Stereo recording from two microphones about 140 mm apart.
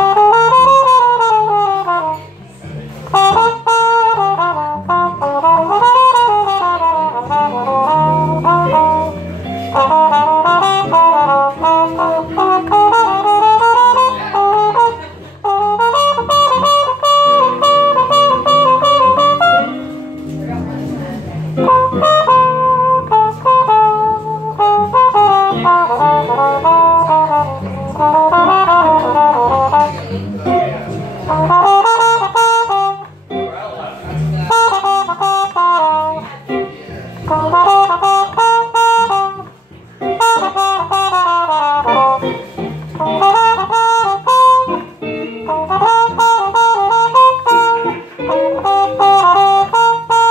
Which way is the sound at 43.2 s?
20° left (ahead or behind).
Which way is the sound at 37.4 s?
20° left (ahead or behind).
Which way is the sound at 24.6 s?
15° left (ahead or behind).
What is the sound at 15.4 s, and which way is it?
Trumpet, 15° left (ahead or behind).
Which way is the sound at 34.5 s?
25° left (ahead or behind).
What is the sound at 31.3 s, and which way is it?
Brass instrument, 20° left (ahead or behind).